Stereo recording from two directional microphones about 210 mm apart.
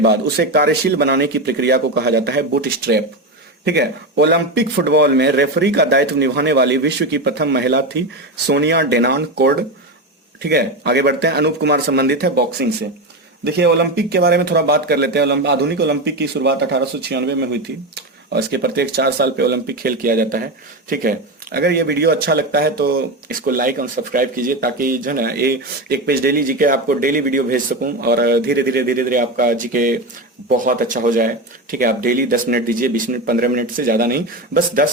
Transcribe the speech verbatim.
बाद उसे कार्यशील बनाने की प्रक्रिया को कहा जाता है बूटस्ट्रैप। ठीक है। ओलंपिक फुटबॉल में रेफरी का दायित्व निभाने वाली विश्व की प्रथम महिला थी सोनिया डेनान-कोर्ड। ठीक है, आगे बढ़ते हैं। अनूप कुमार संबंधित है बॉक्सिंग से। देखिए ओलंपिक के बारे में थोड़ा बात कर लेते हैं। आधुनिक ओलंपिक की शुरुआत अठारह सौ छियानवे में हुई थी और इसके प्रत्येक चार साल पे ओलंपिक खेल किया जाता है। ठीक है, अगर ये वीडियो अच्छा लगता है तो इसको लाइक और सब्सक्राइब कीजिए ताकि जो है ना ये एक पेज डेली जीके आपको डेली वीडियो भेज सकूं और धीरे धीरे धीरे धीरे आपका जीके बहुत अच्छा हो जाए। ठीक है, आप डेली दस मिनट दीजिए, बीस मिनट, पंद्रह मिनट से ज्यादा नहीं, बस दस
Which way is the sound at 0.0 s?
50° right (ahead or behind).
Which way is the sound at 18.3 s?
50° right (ahead or behind).